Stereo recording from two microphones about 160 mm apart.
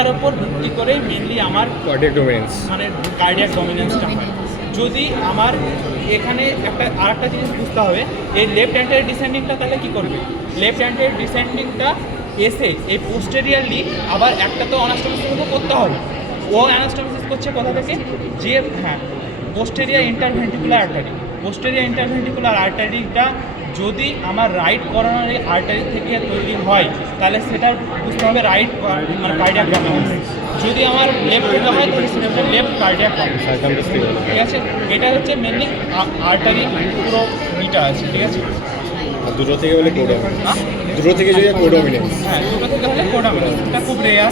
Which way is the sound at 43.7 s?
30° right (ahead or behind).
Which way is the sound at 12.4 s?
40° right (ahead or behind).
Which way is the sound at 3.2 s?
50° right (ahead or behind).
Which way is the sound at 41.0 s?
75° left (ahead or behind).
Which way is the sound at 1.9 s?
90° left.